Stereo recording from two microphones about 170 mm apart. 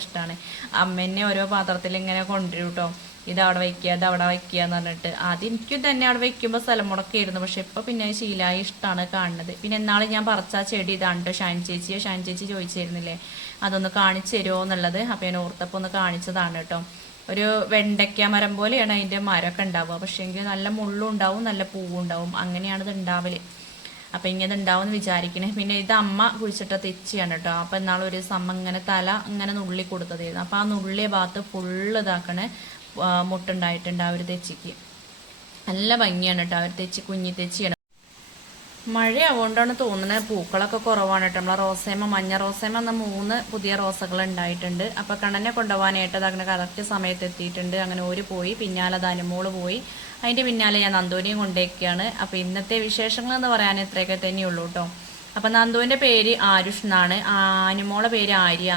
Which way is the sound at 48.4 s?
20° right (ahead or behind).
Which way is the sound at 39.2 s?
25° right (ahead or behind).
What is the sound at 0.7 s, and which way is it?
A woman's voice, 20° right (ahead or behind).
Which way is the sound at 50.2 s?
20° right (ahead or behind).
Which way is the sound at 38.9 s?
30° right (ahead or behind).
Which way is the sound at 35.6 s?
20° right (ahead or behind).